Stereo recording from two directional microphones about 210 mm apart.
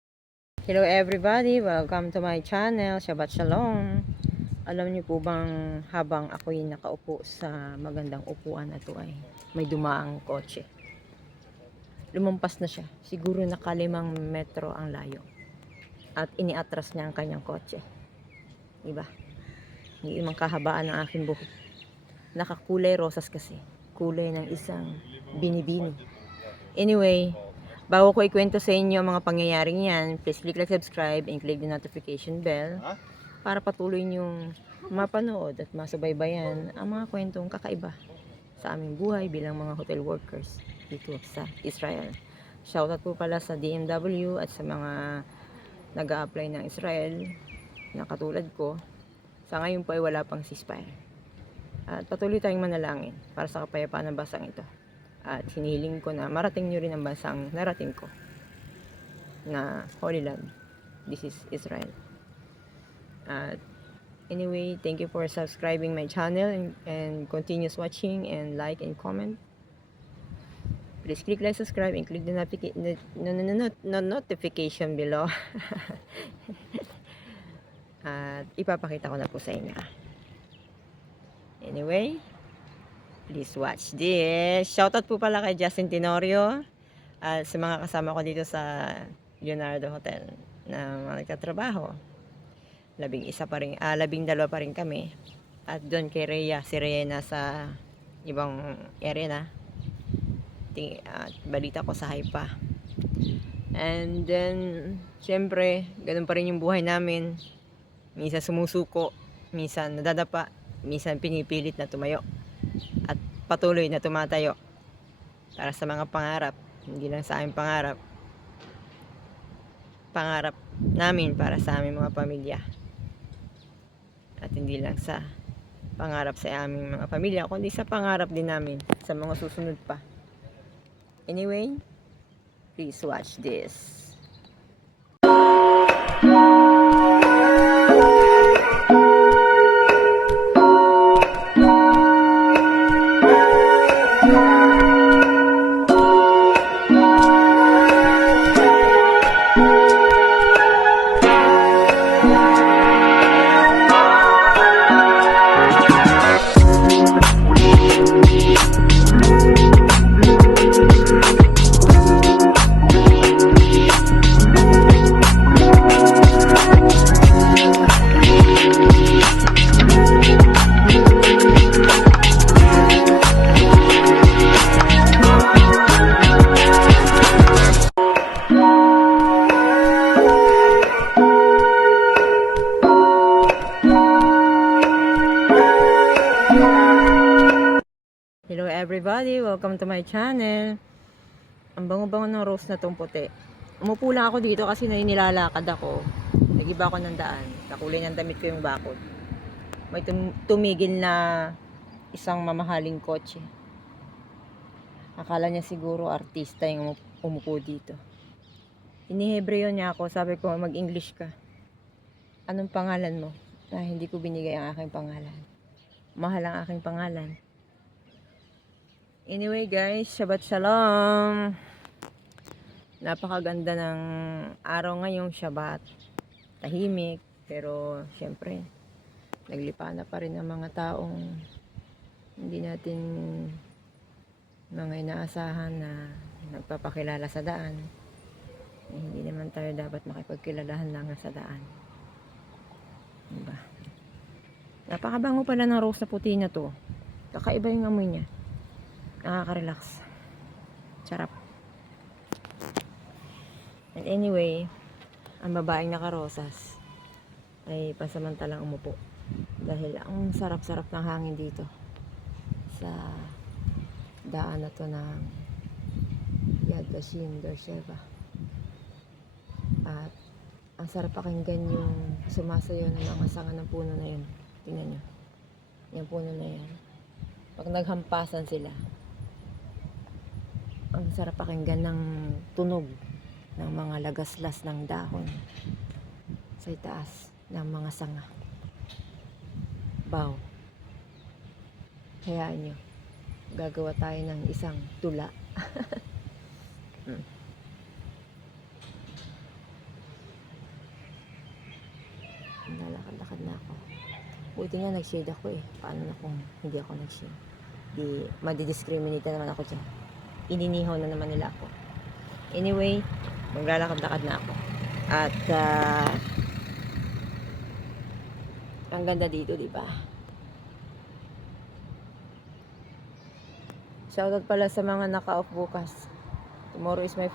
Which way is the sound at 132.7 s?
20° right (ahead or behind).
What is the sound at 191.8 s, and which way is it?
Speech, 10° right (ahead or behind).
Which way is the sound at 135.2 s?
Centre (ahead or behind).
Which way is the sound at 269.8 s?
15° right (ahead or behind).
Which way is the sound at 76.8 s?
5° right (ahead or behind).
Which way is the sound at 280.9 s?
15° right (ahead or behind).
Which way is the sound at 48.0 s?
5° right (ahead or behind).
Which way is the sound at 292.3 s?
10° right (ahead or behind).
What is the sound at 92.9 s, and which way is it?
Speech, 5° right (ahead or behind).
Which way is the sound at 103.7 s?
5° left (ahead or behind).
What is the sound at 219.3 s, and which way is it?
Speech, 20° right (ahead or behind).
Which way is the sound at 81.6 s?
5° right (ahead or behind).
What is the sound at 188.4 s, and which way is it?
Speech, 5° right (ahead or behind).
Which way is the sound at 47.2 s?
55° right (ahead or behind).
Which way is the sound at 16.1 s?
10° right (ahead or behind).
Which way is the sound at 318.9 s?
20° right (ahead or behind).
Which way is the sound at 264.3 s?
15° right (ahead or behind).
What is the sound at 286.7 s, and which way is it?
Speech, 10° right (ahead or behind).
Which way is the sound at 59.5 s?
5° right (ahead or behind).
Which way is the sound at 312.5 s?
10° right (ahead or behind).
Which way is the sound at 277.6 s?
20° right (ahead or behind).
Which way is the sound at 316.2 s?
50° left (ahead or behind).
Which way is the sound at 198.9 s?
50° left (ahead or behind).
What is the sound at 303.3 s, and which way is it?
Vehicle, 15° right (ahead or behind).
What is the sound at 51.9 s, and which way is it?
Speech, 5° right (ahead or behind).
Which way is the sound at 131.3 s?
20° right (ahead or behind).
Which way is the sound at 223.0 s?
5° right (ahead or behind).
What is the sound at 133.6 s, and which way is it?
Speech, 25° right (ahead or behind).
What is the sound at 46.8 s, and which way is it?
Speech, 5° right (ahead or behind).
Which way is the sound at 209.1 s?
10° right (ahead or behind).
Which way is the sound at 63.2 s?
5° right (ahead or behind).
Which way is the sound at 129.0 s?
20° right (ahead or behind).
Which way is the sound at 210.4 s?
5° right (ahead or behind).